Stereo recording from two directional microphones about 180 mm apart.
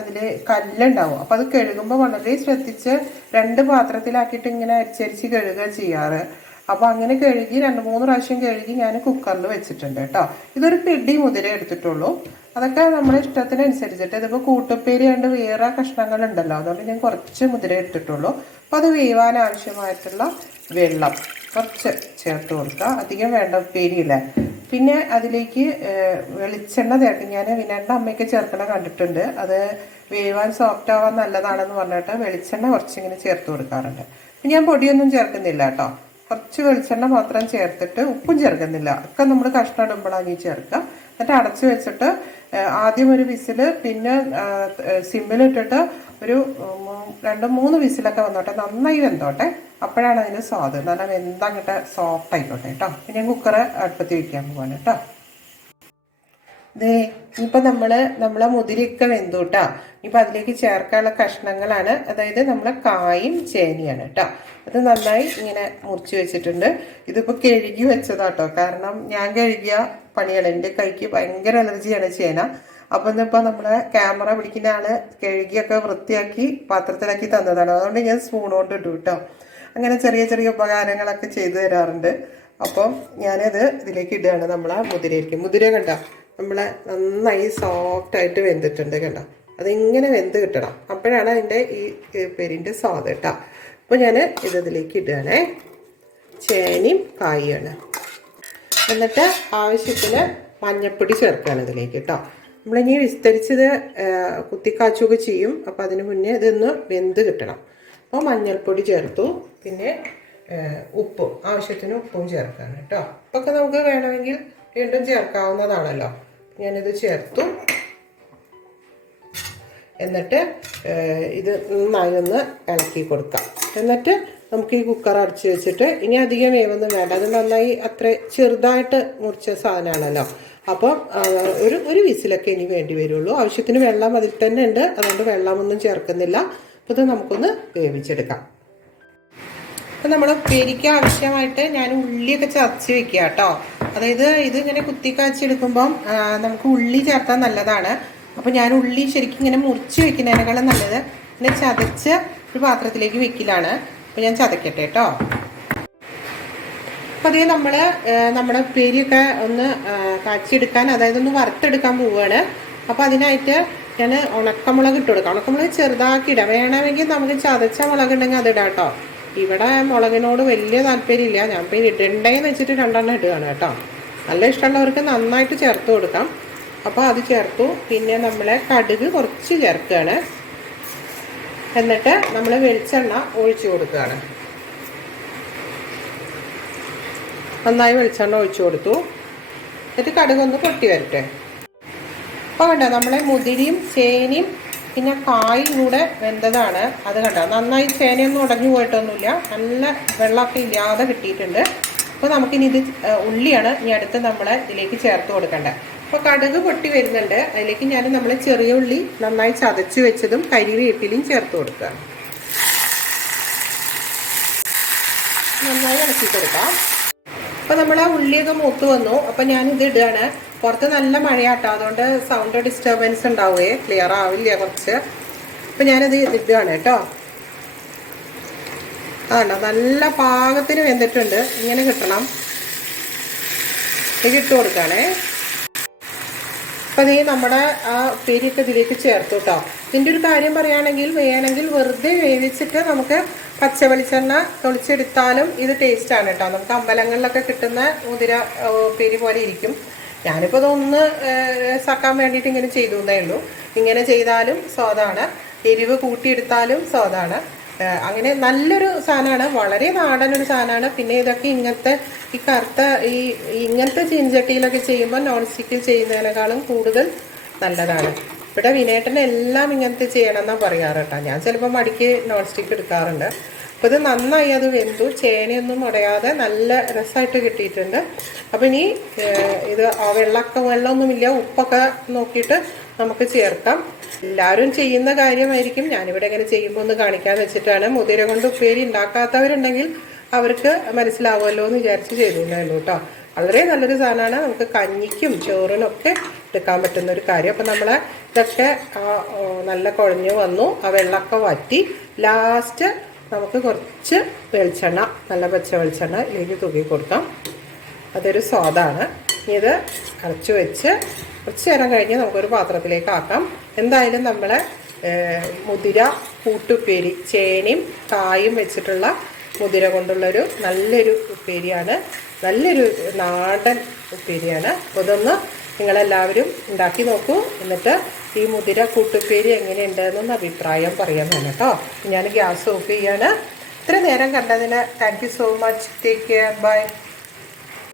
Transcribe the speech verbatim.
അതിൽ കല്ലുണ്ടാവും. അപ്പോൾ അത് കഴുകുമ്പോൾ വളരെ ശ്രദ്ധിച്ച് രണ്ട് പാത്രത്തിലാക്കിയിട്ട് ഇങ്ങനെ അരിച്ചരിച്ച് കഴുകുക ചെയ്യാറ്. അപ്പോൾ അങ്ങനെ കഴുകി രണ്ട് മൂന്ന് പ്രാവശ്യം കഴുകി ഞാൻ കുക്കറിൽ വെച്ചിട്ടുണ്ട് കേട്ടോ. ഇതൊരു പിടി മുതിര എടുത്തിട്ടുള്ളൂ. അതൊക്കെ നമ്മുടെ ഇഷ്ടത്തിനനുസരിച്ചിട്ട്. ഇതിപ്പോൾ കൂട്ടുപ്പേരി ആണ്ട് വേറെ കഷ്ണങ്ങളുണ്ടല്ലോ, അതുകൊണ്ട് ഞാൻ കുറച്ച് മുതിര എടുത്തിട്ടുള്ളൂ. അപ്പോൾ അത് വേവാൻ ആവശ്യമായിട്ടുള്ള വെള്ളം കുറച്ച് ചേർത്ത് കൊടുക്കുക. അധികം വേണ്ട ഉപ്പേരിയില്ല. പിന്നെ അതിലേക്ക് വെളിച്ചെണ്ണ ചേർത്ത് ഞാൻ വിനേട്ടൻ്റെ അമ്മയ്ക്ക് ചേർക്കണ കണ്ടിട്ടുണ്ട്. അത് വേവാൻ സോഫ്റ്റ് ആവാൻ നല്ലതാണെന്ന് പറഞ്ഞിട്ട് വെളിച്ചെണ്ണ കുറച്ചിങ്ങനെ ചേർത്ത് കൊടുക്കാറുണ്ട്. ഞാൻ പൊടിയൊന്നും ചേർക്കുന്നില്ല കേട്ടോ. കുറച്ച് വെളിച്ചെണ്ണ മാത്രം ചേർത്തിട്ട് ഉപ്പും ചേർക്കുന്നില്ല. ഒക്കെ നമ്മൾ കഷ്ണം ഇടുമ്പോഴാണ് ഈ ചേർക്കുക. എന്നിട്ട് അടച്ചു വെച്ചിട്ട് ആദ്യം ഒരു വിസില്, പിന്നെ സിമ്മിലിട്ടിട്ട് ഒരു രണ്ട് മൂന്ന് വിസിലൊക്കെ വന്നോട്ടെ, നന്നായി വെന്തോട്ടെ. അപ്പോഴാണ് അതിന് സ്വാദ്. നല്ല വെന്തങ്ങോട്ട് സോഫ്റ്റ് ആയിക്കോട്ടെ കേട്ടോ. പിന്നെ ഞാൻ കുക്കറ് അടുപ്പത്ത് വയ്ക്കാൻ പോവാണ് കേട്ടോ. ദേ ഇപ്പം നമ്മൾ നമ്മളെ മുതിരയൊക്കെ വെന്തു കേട്ടോ. ഇപ്പം അതിലേക്ക് ചേർക്കാനുള്ള കഷ്ണങ്ങളാണ്, അതായത് നമ്മളെ കായും ചേനയാണ് കേട്ടോ. അത് നന്നായി ഇങ്ങനെ മുറിച്ച് വെച്ചിട്ടുണ്ട്. ഇതിപ്പോൾ കഴുകി വെച്ചതാട്ടോ, കാരണം ഞാൻ കഴുകിയ പണിയാണ്. എൻ്റെ കൈക്ക് ഭയങ്കര അലർജിയാണ് ചേന. അപ്പം ഇന്നിപ്പോൾ നമ്മളെ ക്യാമറ പിടിക്കുന്ന ആള് കഴുകിയൊക്കെ വൃത്തിയാക്കി പാത്രത്തിലാക്കി തന്നതാണ്. അതുകൊണ്ട് ഞാൻ സ്പൂൺ കൊണ്ട് ഇട്ടു കേട്ടോ. അങ്ങനെ ചെറിയ ചെറിയ ഉപകാരങ്ങളൊക്കെ ചെയ്തു തരാറുണ്ട്. അപ്പം ഞാനത് ഇതിലേക്ക് ഇടുകയാണ്. നമ്മളെ മുതിരയ്ക്ക് മുതിര കണ്ടോ നമ്മളെ നന്നായി സോഫ്റ്റായിട്ട് വെന്തിട്ടുണ്ട് കണ്ടോ. അതിങ്ങനെ വെന്ത് കിട്ടണം, അപ്പോഴാണ് അതിൻ്റെ ഈ പേരിൻ്റെ സ്വാദ് കേട്ടോ. അപ്പോൾ ഞാൻ ഇത് ഇതിലേക്ക് ഇടുകയാണേ. ചേനയും കായാണ്. എന്നിട്ട് ആവശ്യത്തിന് മഞ്ഞൾപ്പൊടി ചേർക്കുകയാണ് ഇതിലേക്ക് കേട്ടോ. നമ്മളിനി വിസ്തരിച്ചത് കുത്തിക്കാച്ചുകയൊക്കെ ചെയ്യും. അപ്പോൾ അതിന് മുന്നേ ഇതൊന്ന് വെന്ത് കിട്ടണം. അപ്പോൾ മഞ്ഞൾപ്പൊടി ചേർത്തു, പിന്നെ ഉപ്പും ആവശ്യത്തിന് ഉപ്പും ചേർക്കാണ് കേട്ടോ. ഉപ്പൊക്കെ നമുക്ക് വേണമെങ്കിൽ വീണ്ടും ചേർക്കാവുന്നതാണല്ലോ. ഞാനിത് ചേർത്തു. എന്നിട്ട് ഇത് നന്നായി ഒന്ന് ഇളക്കി കൊടുക്കാം. എന്നിട്ട് നമുക്ക് ഈ കുക്കർ അടച്ച് വെച്ചിട്ട്, ഇനി അധികം വേവൊന്നും വേണ്ട, അത് നന്നായി അത്ര ചെറുതായിട്ട് മുറിച്ച സാധനമാണല്ലോ. അപ്പം ഒരു ഒരു വിസിലൊക്കെ ഇനി വേണ്ടി വരുള്ളൂ. ആവശ്യത്തിന് വെള്ളം അതിൽ തന്നെ ഉണ്ട്, അതുകൊണ്ട് വെള്ളമൊന്നും ചേർക്കുന്നില്ല. അപ്പോൾ ഇത് നമുക്കൊന്ന് വേവിച്ചെടുക്കാം. അപ്പം നമ്മൾ ഉപ്പേരിക്ക് ആവശ്യമായിട്ട് ഞാൻ ഉള്ളിയൊക്കെ ചതച്ച് വെക്കുക കേട്ടോ. അതായത് ഇത് ഇങ്ങനെ കുത്തിക്കാച്ചെടുക്കുമ്പം നമുക്ക് ഉള്ളി ചേർത്താൻ നല്ലതാണ്. അപ്പോൾ ഞാൻ ഉള്ളി ശരിക്കും ഇങ്ങനെ മുറിച്ച് വെക്കുന്നതിനേക്കാളും നല്ലത് ഇങ്ങനെ ചതച്ച് ഒരു പാത്രത്തിലേക്ക് വെക്കലാണ്. അപ്പോൾ ഞാൻ ചതക്കട്ടെ കേട്ടോ. അപ്പോൾ അതേ നമ്മൾ നമ്മുടെ ഉപ്പേരിയൊക്കെ ഒന്ന് കാച്ചെടുക്കാൻ, അതായത് ഒന്ന് വറുത്തെടുക്കാൻ പോവുകയാണ്. അപ്പോൾ അതിനായിട്ട് ഞാൻ ഉണക്കമുളക് ഇട്ട് കൊടുക്കാം. ഉണക്കമുളക് ചെറുതാക്കി ഇടാം. വേണമെങ്കിൽ നമുക്ക് ചതച്ച മുളക് ഉണ്ടെങ്കിൽ അത് ഇടാം കേട്ടോ. ഇവിടെ മുളകിനോട് വലിയ താല്പര്യമില്ല. ഞാൻ ഇപ്പോൾ ഇടണ്ടേന്ന് വെച്ചിട്ട് രണ്ടെണ്ണം ഇടുകയാണ് കേട്ടോ. നല്ല ഇഷ്ടമുള്ളവർക്ക് നന്നായിട്ട് ചേർത്ത് കൊടുക്കാം. അപ്പോൾ അത് ചേർത്തു. പിന്നെ നമ്മൾ കടുക് കുറച്ച് ചേർക്കുകയാണ്. എന്നിട്ട് നമ്മൾ വെളിച്ചെണ്ണ ഒഴിച്ചു കൊടുക്കുകയാണ്. നന്നായി വെളിച്ചെണ്ണ ഒഴിച്ചു കൊടുത്തു. ഇത് കടുകൊന്ന് പൊട്ടി വരട്ടെ. അപ്പോൾ കണ്ടോ നമ്മളെ മുതിരിയും ചേനയും പിന്നെ കായും കൂടെ വെന്തതാണ്. അത് കണ്ടോ നന്നായി ചേനയൊന്നും ഉടഞ്ഞു പോയിട്ടൊന്നുമില്ല, നല്ല വെള്ളമൊക്കെ ഇല്ലാതെ കിട്ടിയിട്ടുണ്ട്. അപ്പോൾ നമുക്കിനി ഇത് ഉള്ളിയാണ് ഇനി അടുത്ത് നമ്മൾ ഇതിലേക്ക് ചേർത്ത് കൊടുക്കേണ്ടത്. അപ്പോൾ കടുക് പൊട്ടി വരുന്നുണ്ട്. അതിലേക്ക് ഞാൻ നമ്മൾ ചെറിയ ഉള്ളി നന്നായി ചതച്ച് വെച്ചതും കരിവേപ്പിലയും ചേർത്ത് കൊടുക്കുക. നന്നായി ഇളക്കി കൊടുക്കാം. അപ്പോൾ നമ്മൾ ആ ഉള്ളിയൊക്കെ മൂത്ത് വന്നു. അപ്പോൾ ഞാനിത് ഇടുകയാണ്. പുറത്ത് നല്ല മഴയാട്ടോ, അതുകൊണ്ട് സൗണ്ട് ഡിസ്റ്റർബൻസ് ഉണ്ടാവുകയെ, ക്ലിയർ ആവില്ല കുറച്ച്. അപ്പം ഞാനത് ഇടുകയാണ് കേട്ടോ. ആണോ നല്ല പാകത്തിന് വെന്തിട്ടുണ്ട്. ഇങ്ങനെ കിട്ടണം. ഇത് ഇട്ട് കൊടുക്കുകയാണേ. അപ്പം നീ നമ്മുടെ ആ ഉപ്പേരിയൊക്കെ ഇതിലേക്ക് ചേർത്തു കേട്ടോ. ഇതിൻ്റെ ഒരു കാര്യം പറയുകയാണെങ്കിൽ വേണമെങ്കിൽ വെറുതെ വേവിച്ചിട്ട് നമുക്ക് പച്ച വെളിച്ചെണ്ണ തൊളിച്ചെടുത്താലും ഇത് ടേസ്റ്റാണ് കേട്ടോ. നമുക്ക് അമ്പലങ്ങളിലൊക്കെ കിട്ടുന്ന മുതിര ഉപ്പേരി പോലെ ഇരിക്കും. ഞാനിപ്പോൾ ഇതൊന്ന് സക്കാൻ വേണ്ടിയിട്ട് ഇങ്ങനെ ചെയ്തു എന്നേ ഉള്ളൂ. ഇങ്ങനെ ചെയ്താലും സ്വാദാണ്, എരിവ് കൂട്ടിയെടുത്താലും സ്വാദാണ്. അങ്ങനെ നല്ലൊരു സാധനമാണ്, വളരെ നാടനൊരു സാധനമാണ്. പിന്നെ ഇതൊക്കെ ഇങ്ങനത്തെ ഈ കറുത്ത ഈ ഇങ്ങനത്തെ ചീൻചട്ടിയിലൊക്കെ ചെയ്യുമ്പോൾ നോൺ സ്റ്റിക്കിൽ ചെയ്യുന്നതിനേക്കാളും കൂടുതൽ നല്ലതാണ്. ഇവിടെ വിനേട്ടനെ എല്ലാം ഇങ്ങനത്തെ ചെയ്യണമെന്നാണ് പറയാറ് കേട്ടോ. ഞാൻ ചിലപ്പോൾ മടിക്ക് നോൺ സ്റ്റിക്ക് എടുക്കാറുണ്ട്. അപ്പോൾ ഇത് നന്നായി അത് വെന്തു, ചേനയൊന്നും ഉടയാതെ നല്ല രസമായിട്ട് കിട്ടിയിട്ടുണ്ട്. അപ്പോൾ ഇനി ഇത് വെള്ളമൊക്കെ വെള്ളമൊന്നുമില്ല, ഉപ്പൊക്കെ നോക്കിയിട്ട് നമുക്ക് ചേർക്കാം. എല്ലാവരും ചെയ്യുന്ന കാര്യമായിരിക്കും, ഞാനിവിടെ ഇങ്ങനെ ചെയ്യുമ്പോൾ ഒന്ന് കാണിക്കാന്ന് വെച്ചിട്ടാണ്. മുതിര കൊണ്ട് ഉപ്പേരി ഉണ്ടാക്കാത്തവരുണ്ടെങ്കിൽ അവർക്ക് മനസ്സിലാവുമല്ലോ എന്ന് വിചാരിച്ച് ചെയ്തല്ലോ കേട്ടോ. വളരെ നല്ലൊരു സാധനമാണ്, നമുക്ക് കഞ്ഞിക്കും ചോറിനൊക്കെ എടുക്കാൻ പറ്റുന്ന ഒരു കാര്യം. അപ്പം നമ്മൾ ഇതൊക്കെ നല്ല കുഴഞ്ഞ് വന്നു, ആ വെള്ളമൊക്കെ വറ്റി. ലാസ്റ്റ് നമുക്ക് കുറച്ച് വെളിച്ചെണ്ണ, നല്ല പച്ച വെളിച്ചെണ്ണ ഇതിലേക്ക് തൂക്കി കൊടുക്കാം. അതൊരു സ്വാദാണ്. ഇത് അരച്ചു വെച്ച് കുറച്ച് നേരം കഴിഞ്ഞ് നമുക്കൊരു പാത്രത്തിലേക്ക് ആക്കാം. എന്തായാലും നമ്മൾ മുതിര കൂട്ടുപ്പേരി, ചേനയും കായും വെച്ചിട്ടുള്ള മുതിര കൊണ്ടുള്ളൊരു നല്ലൊരു ഉപ്പേരിയാണ്, നല്ലൊരു നാടൻ ഉപ്പേരിയാണ്. അപ്പോൾ ഇതൊന്ന് നിങ്ങളെല്ലാവരും ഉണ്ടാക്കി നോക്കൂ. എന്നിട്ട് ഈ മുതിര കൂട്ടുപ്പേരി എങ്ങനെയുണ്ടെന്നൊന്ന് അഭിപ്രായം പറയാൻ വേണം കേട്ടോ. ഞാൻ ഗ്യാസ് ഓഫ് ചെയ്യാണ്. ഇത്ര നേരം കണ്ടതിന് thank you so much. Take care. By.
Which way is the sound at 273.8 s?
20° left (ahead or behind).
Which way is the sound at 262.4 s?
15° left (ahead or behind).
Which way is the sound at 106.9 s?
20° left (ahead or behind).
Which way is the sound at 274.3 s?
35° left (ahead or behind).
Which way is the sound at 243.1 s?
15° left (ahead or behind).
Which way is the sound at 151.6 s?
15° left (ahead or behind).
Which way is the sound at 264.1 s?
25° left (ahead or behind).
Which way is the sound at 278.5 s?
35° left (ahead or behind).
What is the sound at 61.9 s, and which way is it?
A woman's voice, 35° left (ahead or behind).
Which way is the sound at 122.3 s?
35° left (ahead or behind).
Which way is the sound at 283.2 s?
30° left (ahead or behind).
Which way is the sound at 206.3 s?
60° left (ahead or behind).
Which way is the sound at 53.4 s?
15° left (ahead or behind).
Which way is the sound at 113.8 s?
60° left (ahead or behind).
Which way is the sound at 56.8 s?
20° left (ahead or behind).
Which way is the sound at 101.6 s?
30° left (ahead or behind).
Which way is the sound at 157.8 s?
35° left (ahead or behind).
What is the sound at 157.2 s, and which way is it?
A woman's voice, 30° left (ahead or behind).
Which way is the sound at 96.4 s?
20° left (ahead or behind).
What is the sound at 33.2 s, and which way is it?
A woman's voice, 15° left (ahead or behind).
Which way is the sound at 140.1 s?
50° left (ahead or behind).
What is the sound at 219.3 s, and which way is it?
A woman's voice, 35° left (ahead or behind).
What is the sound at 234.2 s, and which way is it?
A woman's voice, 20° left (ahead or behind).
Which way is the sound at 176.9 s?
35° left (ahead or behind).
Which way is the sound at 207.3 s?
45° left (ahead or behind).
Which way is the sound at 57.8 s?
35° left (ahead or behind).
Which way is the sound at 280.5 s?
35° left (ahead or behind).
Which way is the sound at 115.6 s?
60° left (ahead or behind).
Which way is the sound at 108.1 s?
20° left (ahead or behind).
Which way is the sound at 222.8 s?
20° left (ahead or behind).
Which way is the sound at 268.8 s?
30° left (ahead or behind).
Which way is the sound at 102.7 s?
15° left (ahead or behind).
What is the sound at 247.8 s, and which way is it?
Speech, 20° left (ahead or behind).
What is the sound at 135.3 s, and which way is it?
A woman's voice, 35° left (ahead or behind).